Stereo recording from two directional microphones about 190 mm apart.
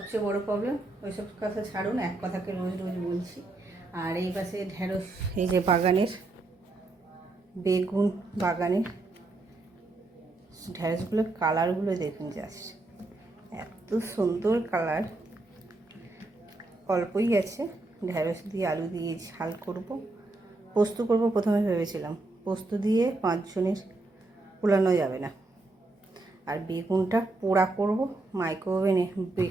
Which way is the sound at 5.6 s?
30° right (ahead or behind).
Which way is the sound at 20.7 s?
20° right (ahead or behind).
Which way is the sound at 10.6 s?
20° right (ahead or behind).